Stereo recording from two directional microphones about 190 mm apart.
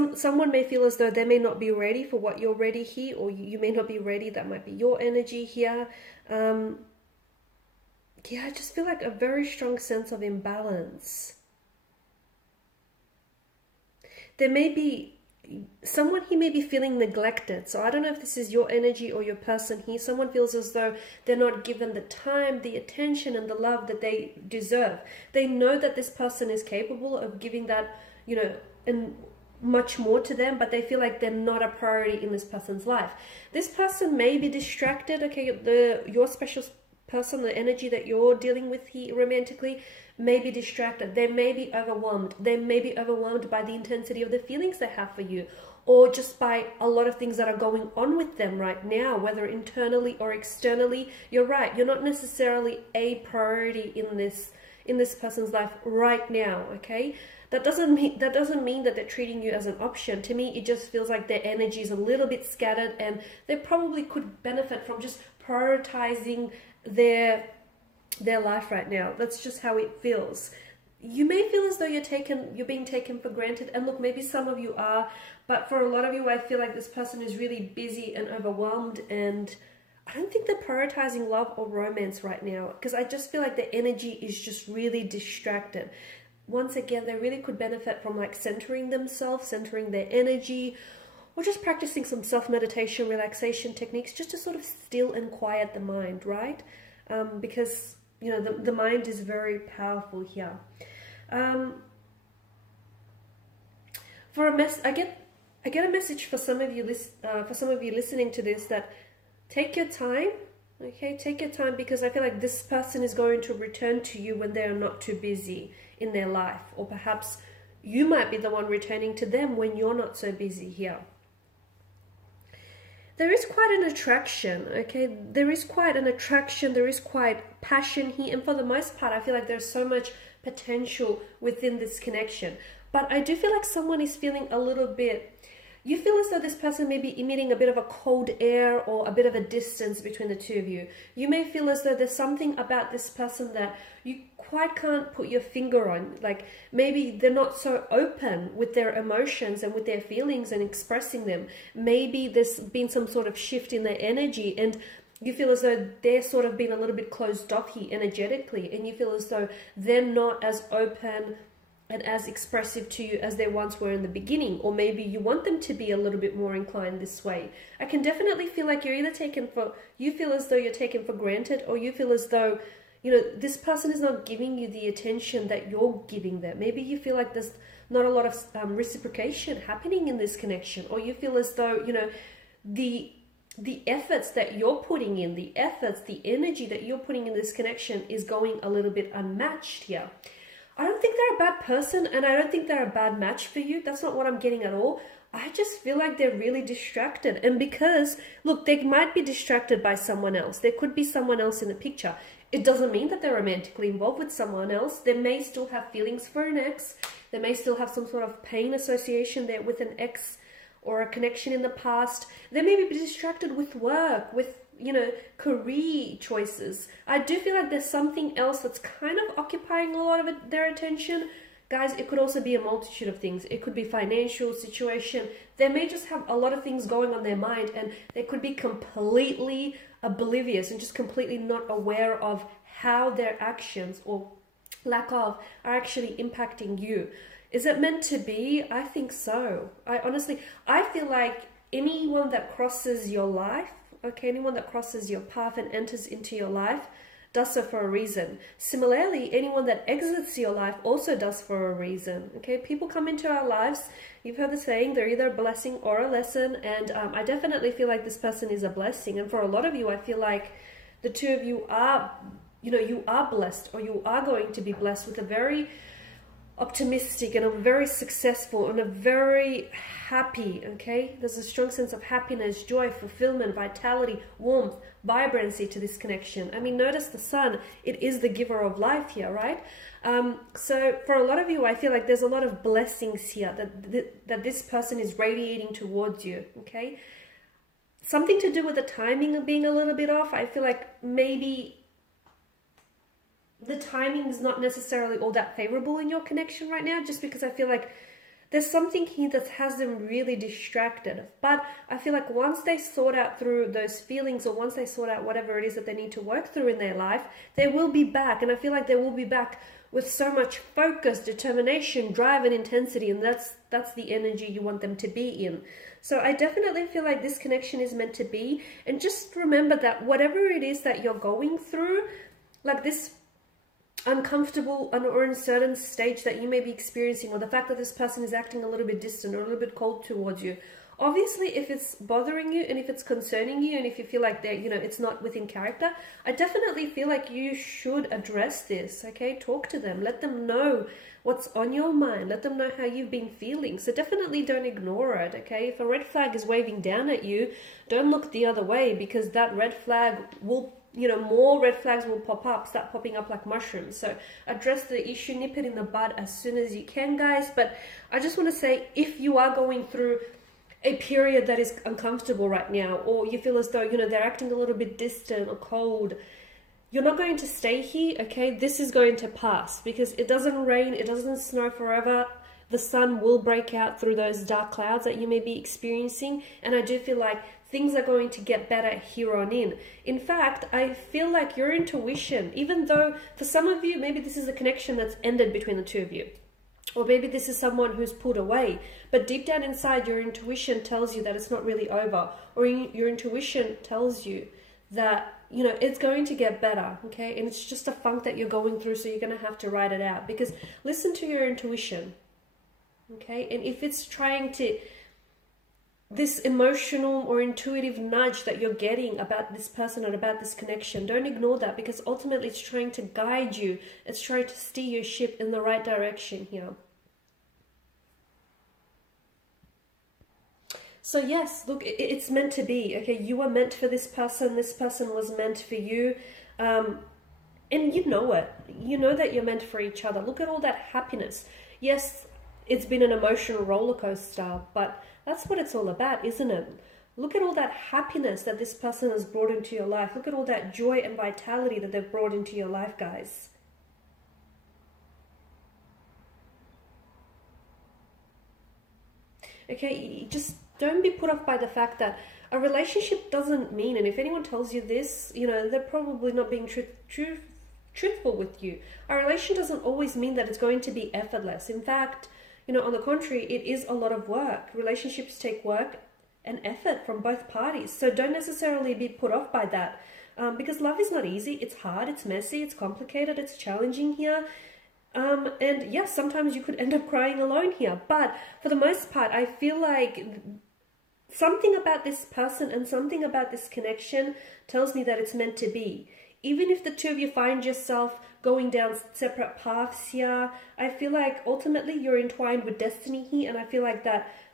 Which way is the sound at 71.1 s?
45° right (ahead or behind).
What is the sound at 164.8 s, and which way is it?
A woman's voice, 45° right (ahead or behind).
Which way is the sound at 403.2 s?
35° right (ahead or behind).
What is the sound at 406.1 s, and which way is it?
Speech, 35° right (ahead or behind).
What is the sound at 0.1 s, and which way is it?
Speech, 50° right (ahead or behind).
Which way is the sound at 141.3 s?
45° right (ahead or behind).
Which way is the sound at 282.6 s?
45° right (ahead or behind).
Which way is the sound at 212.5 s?
45° right (ahead or behind).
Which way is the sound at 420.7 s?
30° right (ahead or behind).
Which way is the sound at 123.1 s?
50° right (ahead or behind).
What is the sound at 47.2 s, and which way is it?
A woman's voice, 45° right (ahead or behind).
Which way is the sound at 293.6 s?
40° right (ahead or behind).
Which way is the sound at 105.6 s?
45° right (ahead or behind).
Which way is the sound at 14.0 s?
50° right (ahead or behind).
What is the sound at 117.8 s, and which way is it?
Speech, 40° right (ahead or behind).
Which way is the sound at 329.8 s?
45° right (ahead or behind).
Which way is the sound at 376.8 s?
40° right (ahead or behind).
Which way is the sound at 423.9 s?
40° right (ahead or behind).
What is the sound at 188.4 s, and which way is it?
Speech, 45° right (ahead or behind).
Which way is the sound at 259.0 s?
45° right (ahead or behind).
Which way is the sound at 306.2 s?
45° right (ahead or behind).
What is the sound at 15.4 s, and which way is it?
Speech, 50° right (ahead or behind).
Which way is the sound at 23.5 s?
45° right (ahead or behind).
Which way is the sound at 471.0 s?
40° right (ahead or behind).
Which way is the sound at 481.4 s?
45° right (ahead or behind).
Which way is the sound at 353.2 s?
40° right (ahead or behind).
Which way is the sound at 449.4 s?
40° right (ahead or behind).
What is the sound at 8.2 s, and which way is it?
Speech, 50° right (ahead or behind).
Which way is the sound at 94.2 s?
45° right (ahead or behind).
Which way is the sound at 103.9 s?
50° right (ahead or behind).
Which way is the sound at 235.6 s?
45° right (ahead or behind).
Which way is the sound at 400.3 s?
40° right (ahead or behind).